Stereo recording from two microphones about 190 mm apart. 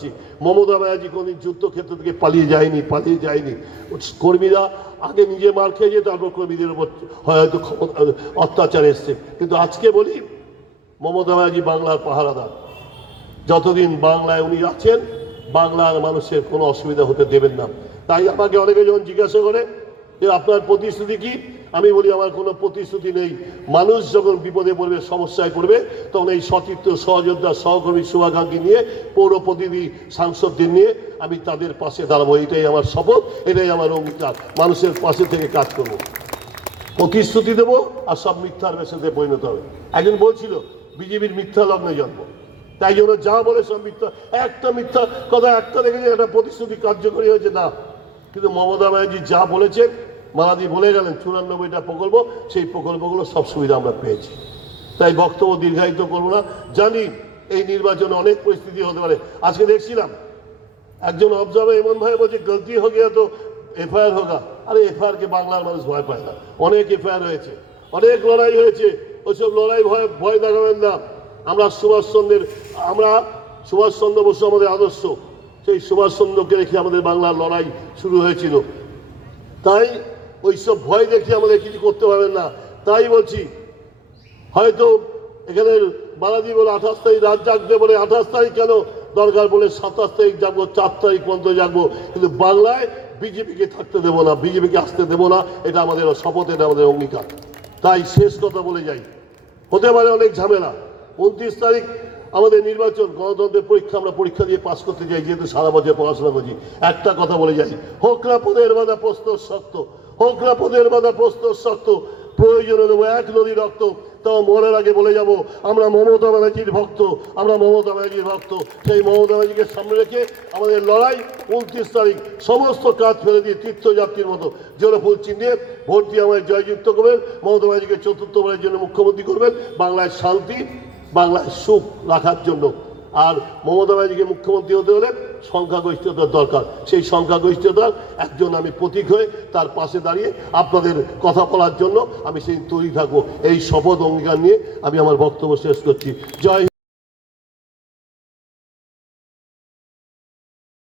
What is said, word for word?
মমতা ব্যানার্জি কোনদিন যুদ্ধক্ষেত্র থেকে পালিয়ে যায়নি পালিয়ে যায়নি কর্মীরা আগে নিজে মার খেয়ে যেত, তারপর কর্মীদের উপর হয়তো অত্যাচার এসছে। কিন্তু আজকে বলি মমতা ব্যানার্জি বাংলার পাহারাদার, যতদিন বাংলায় উনি আছেন বাংলার মানুষের কোনো অসুবিধা হতে দেবেন না। তাই আমাকে অনেকে যখন জিজ্ঞাসা করে যে আপনার প্রতিশ্রুতি কি, আমি বলি আমার কোনো প্রতিশ্রুতি নেই। মানুষ যখন বিপদে পড়বে সমস্যায় পড়বে তখন এই সতীর্থ সহযোদ্ধা সহকর্মী শুভাকাঙ্ক্ষী নিয়ে পৌর প্রতিনিধি সাংসদদের নিয়ে আমি তাদের পাশে দাঁড়াবো। এটাই আমার শপথ, এটাই আমার অঙ্গীকার, মানুষের পাশে থেকে কাজ করবো। প্রতিশ্রুতি দেবো আর সব মিথ্যার মেসেজে পরিণত হবে। একজন বলছিল বিজেপির মিথ্যা লগ্নে জন্ম, তাই জন্য যা বলে সব মিথ্যা। একটা মিথ্যা কথা একটা দেখেছে একটা প্রতিশ্রুতি কার্যকরী হয়েছে না। কিন্তু মমতা ব্যানার্জি যা বলেছেন, মালাদি বলে গেলেন চুরানব্বইটা প্রকল্প, সেই প্রকল্পগুলো সব সুবিধা আমরা পেয়েছি। তাই বক্তব্য দীর্ঘায়িত করবো না। জানি এই নির্বাচনে অনেক পরিস্থিতি হতে পারে। আজকে দেখছিলাম একজন অবজার্ভার এমন ভাবে বলছে গলতি হয়ে গিয়া তো এফআইআর হোগা। আরে এফআইআরকে বাংলার মানুষ ভয় পায় না। অনেক এফআইআর হয়েছে, অনেক লড়াই হয়েছে, ওইসব লড়াই ভয় ভয় দেখাবেন না। আমরা সুভাষচন্দ্রের আমরা সুভাষচন্দ্র বসু আমাদের আদর্শ, সেই সুভাষচন্দ্রকে রেখে আমাদের বাংলার লড়াই শুরু হয়েছিল। তাই ওইসব ভয় দেখে আমাদের কিছু করতে পারবেন না। তাই বলছি হয়তো এখানে বালাদি বলে আঠাশ তারিখ রাত জাগবে বলে আঠাশ তারিখ কেন, দরকার বলে সাতাশ তারিখ জাগবো, চার তারিখ পর্যন্ত জাগবো, কিন্তু বাংলায় বিজেপিকে থাকতে দেবো না, বিজেপিকে আসতে দেবো না। এটা আমাদের শপথ, এটা আমাদের অঙ্গীকার। তাই শেষ কথা বলে যাই, হতে পারে অনেক ঝামেলা। উনত্রিশ তারিখ আমাদের নির্বাচন, গণতন্ত্রের পরীক্ষা, আমরা পরীক্ষা দিয়ে পাস করতে যাই, যেহেতু সারা বছর পড়াশোনা করছি। একটা কথা বলে যাই, হোক না পদের বাধা প্রস্তর শক্ত, হোক না পদের বাধা প্রস্তর শক্ত, প্রয়োজনে দেবো এক নদী রক্ত, তাও মরার আগে বলে যাব আমরা মমতা ব্যানার্জির ভক্ত, আমরা মমতা ব্যানার্জির ভক্ত। সেই মমতা ব্যানার্জিকে সামনে রেখে আমাদের লড়াই। উনত্রিশ তারিখ সমস্ত কাজ ফেলে দিয়ে তীর্থযাত্রীর মতো জোরে ফুল চিহ্নে ভোট দিয়ে আমায় জয়যুক্ত করবেন। মমতা ব্যানার্জিকে চতুর্থবারের জন্য মুখ্যমন্ত্রী করবেন, বাংলায় শান্তি, বাংলায় সুখ রাখার জন্য। আর মমতা ব্যানার্জিকে মুখ্যমন্ত্রী হতে হলে সংখ্যাগরিষ্ঠতার দরকার। সেই সংখ্যাগরিষ্ঠতার একজন আমি প্রতীক হয়ে তার পাশে দাঁড়িয়ে আপনাদের কথা বলার জন্য আমি সেই তৈরি থাকবো। এই শপথ অঙ্গীকার নিয়ে আমি আমার বক্তব্য শেষ করছি। জয়।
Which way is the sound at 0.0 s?
30° right (ahead or behind).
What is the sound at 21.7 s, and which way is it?
A man's voice, 30° right (ahead or behind).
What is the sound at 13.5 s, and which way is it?
A man's voice, 30° right (ahead or behind).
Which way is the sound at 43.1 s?
25° right (ahead or behind).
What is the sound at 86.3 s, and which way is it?
A man's voice, 30° right (ahead or behind).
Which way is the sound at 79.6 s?
25° right (ahead or behind).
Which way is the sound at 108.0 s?
25° right (ahead or behind).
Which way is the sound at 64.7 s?
25° right (ahead or behind).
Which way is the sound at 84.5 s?
25° right (ahead or behind).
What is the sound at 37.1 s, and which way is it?
A man's voice, 25° right (ahead or behind).